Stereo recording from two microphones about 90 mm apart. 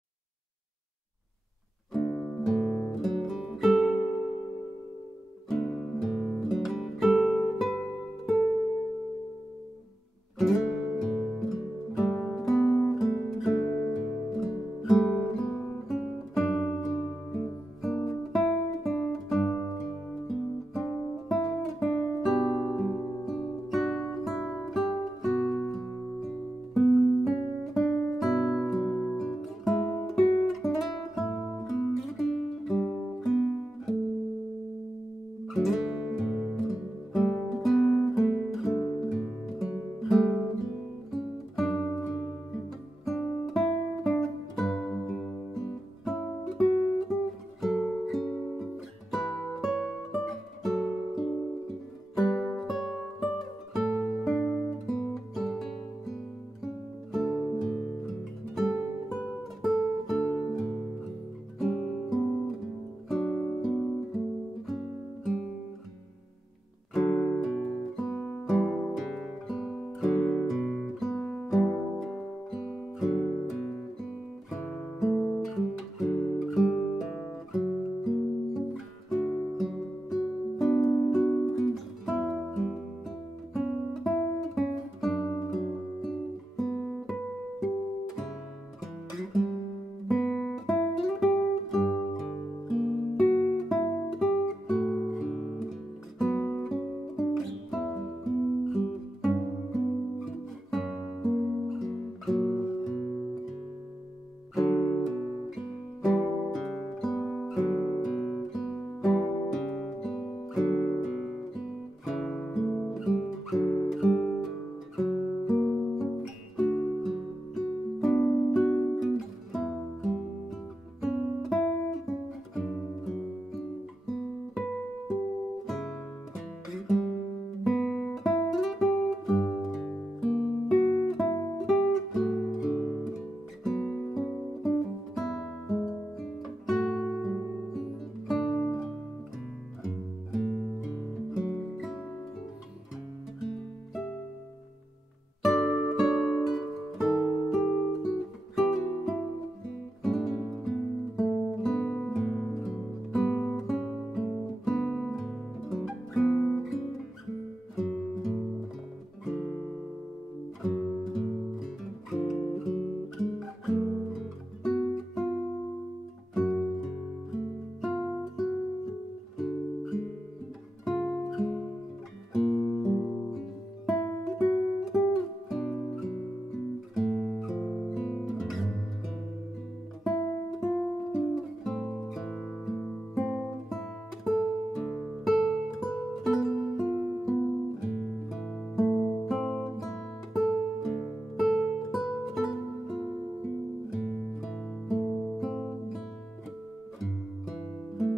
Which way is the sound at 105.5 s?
Centre (ahead or behind).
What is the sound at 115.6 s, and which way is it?
Music, 15° left (ahead or behind).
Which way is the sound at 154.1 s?
Centre (ahead or behind).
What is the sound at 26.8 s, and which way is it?
Guitar, 5° left (ahead or behind).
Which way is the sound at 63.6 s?
5° right (ahead or behind).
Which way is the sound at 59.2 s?
5° right (ahead or behind).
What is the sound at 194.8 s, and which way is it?
Music, centre (ahead or behind).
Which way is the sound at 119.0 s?
Centre (ahead or behind).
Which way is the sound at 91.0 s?
Centre (ahead or behind).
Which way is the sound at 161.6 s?
Centre (ahead or behind).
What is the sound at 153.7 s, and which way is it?
Guitar, 5° right (ahead or behind).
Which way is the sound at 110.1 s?
Centre (ahead or behind).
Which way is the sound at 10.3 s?
Centre (ahead or behind).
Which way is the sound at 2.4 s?
Centre (ahead or behind).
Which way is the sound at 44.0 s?
Centre (ahead or behind).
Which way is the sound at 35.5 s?
Centre (ahead or behind).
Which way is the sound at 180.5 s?
5° right (ahead or behind).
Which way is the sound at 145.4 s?
5° left (ahead or behind).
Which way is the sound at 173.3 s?
Centre (ahead or behind).